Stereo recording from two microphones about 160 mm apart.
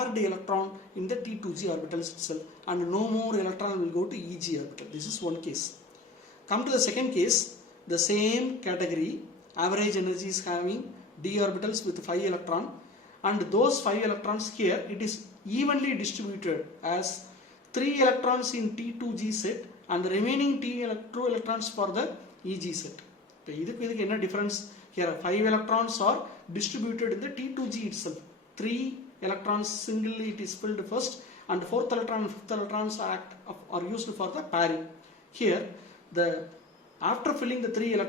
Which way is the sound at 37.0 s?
45° left (ahead or behind).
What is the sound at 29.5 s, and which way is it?
Speech, 50° left (ahead or behind).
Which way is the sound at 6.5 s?
50° left (ahead or behind).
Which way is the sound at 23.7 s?
45° left (ahead or behind).